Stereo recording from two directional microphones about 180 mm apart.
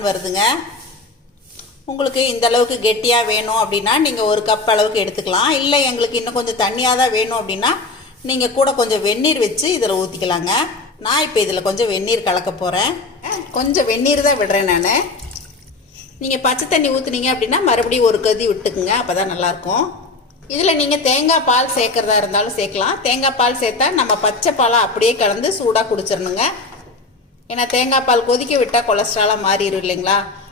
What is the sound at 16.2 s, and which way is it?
A woman's voice, 45° left (ahead or behind).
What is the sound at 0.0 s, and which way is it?
A woman's voice, 25° left (ahead or behind).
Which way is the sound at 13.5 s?
45° left (ahead or behind).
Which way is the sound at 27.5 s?
40° left (ahead or behind).